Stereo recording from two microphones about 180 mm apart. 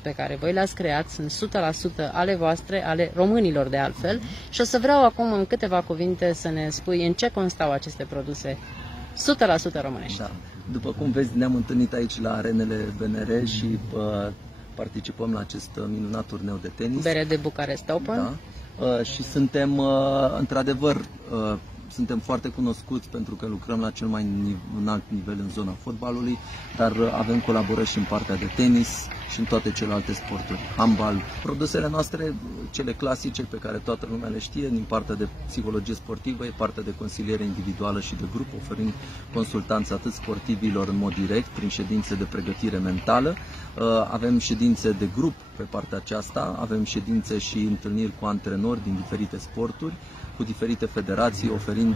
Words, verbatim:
pe care voi le-ați creat sunt o sută la sută ale voastre, ale românilor de altfel, și o să vreau acum în câteva cuvinte să ne spui în ce constau aceste produse o sută la sută românești. Da. După cum vezi, ne-am întâlnit aici la arenele B N R și uh, participăm la acest minunat turneu de tenis. B R D Bucharest Open. Da. Uh, și suntem, uh, într-adevăr, uh, suntem foarte cunoscuți pentru că lucrăm la cel mai înalt nivel în zona fotbalului, dar avem colaborări și în partea de tenis și în toate celelalte sporturi, handbal. Produsele noastre, cele clasice pe care toată lumea le știe, din partea de psihologie sportivă, e partea de consiliere individuală și de grup, oferind consultanță atât sportivilor în mod direct, prin ședințe de pregătire mentală. Avem ședințe de grup pe partea aceasta, avem ședințe și întâlniri cu antrenori din diferite sporturi, cu diferite federații, oferind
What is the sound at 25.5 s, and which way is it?
Speech, 15° left (ahead or behind).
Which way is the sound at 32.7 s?
15° left (ahead or behind).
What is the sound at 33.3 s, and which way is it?
Speech, 5° left (ahead or behind).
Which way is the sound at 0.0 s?
Centre (ahead or behind).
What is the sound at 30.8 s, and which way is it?
Speech, centre (ahead or behind).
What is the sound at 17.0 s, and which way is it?
Speech, centre (ahead or behind).